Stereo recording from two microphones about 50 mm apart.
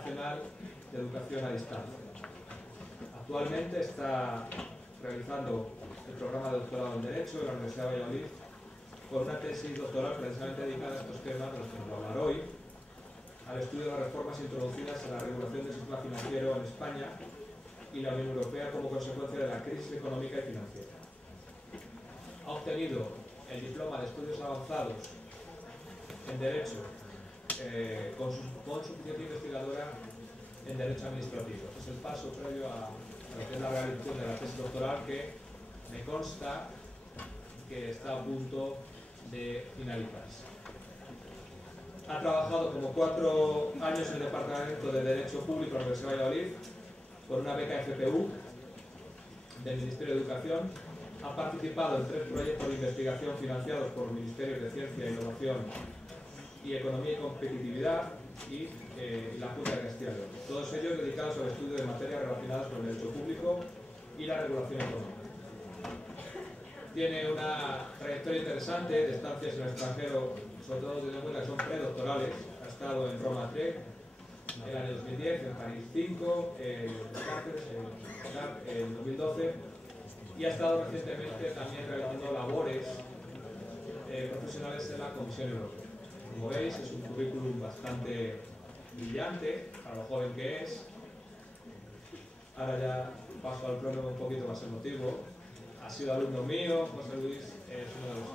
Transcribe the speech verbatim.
Nacional de Educación a Distancia. Actualmente está realizando el programa de doctorado en Derecho de la Universidad de Valladolid con una tesis doctoral precisamente dedicada a estos temas de los que nos va a hablar hoy, al estudio de las reformas introducidas en la regulación del sistema financiero en España y la Unión Europea como consecuencia de la crisis económica y financiera. Ha obtenido el diploma de estudios avanzados en Derecho eh, con, su, con suficiencia investigadora en Derecho Administrativo. Es el paso previo a, a lo que es la realización de la tesis doctoral, que me consta que está a punto de finalizarse. Ha trabajado como cuatro años en el Departamento de Derecho Público de la Universidad de Valladolid con una beca F P U del Ministerio de Educación. Ha participado en tres proyectos de investigación financiados por los Ministerios de Ciencia, Innovación y Economía y Competitividad y eh, la Junta de Castilla y León. Todos ellos dedicados al estudio de materias relacionadas con el derecho público y la regulación económica. Tiene una trayectoria interesante de estancias en el extranjero, sobre todo teniendo en cuenta que son predoctorales. Ha estado en Roma tres, en el año dos mil diez, en París cinco, en Cáceres, en, en dos mil doce, y ha estado recientemente también realizando labores eh, profesionales en la Comisión Europea. Como veis, es un currículum bastante brillante para lo joven que es. Ahora ya paso al prólogo un poquito más emotivo. Ha sido alumno mío, José Luis es uno de los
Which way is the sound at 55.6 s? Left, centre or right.
Left.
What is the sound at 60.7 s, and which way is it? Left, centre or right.
A man's voice, centre.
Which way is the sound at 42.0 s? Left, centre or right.
Centre.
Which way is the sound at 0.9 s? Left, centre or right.
Centre.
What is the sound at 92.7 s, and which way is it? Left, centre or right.
A man's voice, centre.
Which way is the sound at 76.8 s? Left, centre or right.
Left.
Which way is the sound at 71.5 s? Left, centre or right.
Centre.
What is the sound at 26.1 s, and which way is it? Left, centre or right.
A man's voice, centre.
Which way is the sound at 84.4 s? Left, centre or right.
Centre.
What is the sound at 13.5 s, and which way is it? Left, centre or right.
A man's voice, centre.